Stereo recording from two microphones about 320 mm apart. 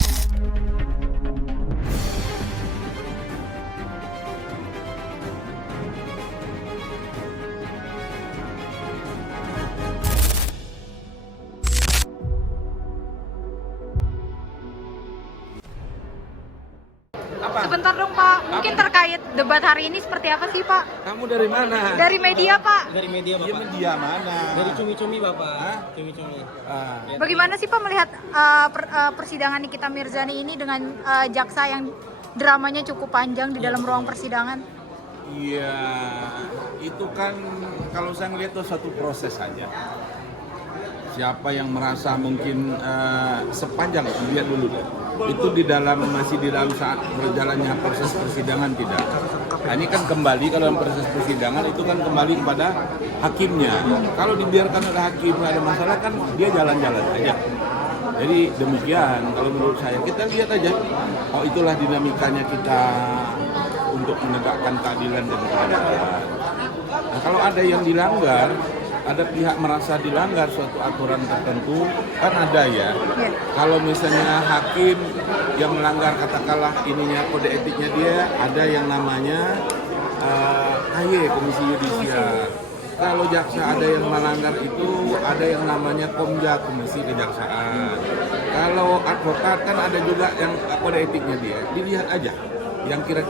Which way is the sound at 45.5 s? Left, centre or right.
Centre.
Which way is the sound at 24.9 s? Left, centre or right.
Centre.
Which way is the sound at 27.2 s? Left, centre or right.
Centre.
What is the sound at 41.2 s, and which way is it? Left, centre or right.
A woman's voice, centre.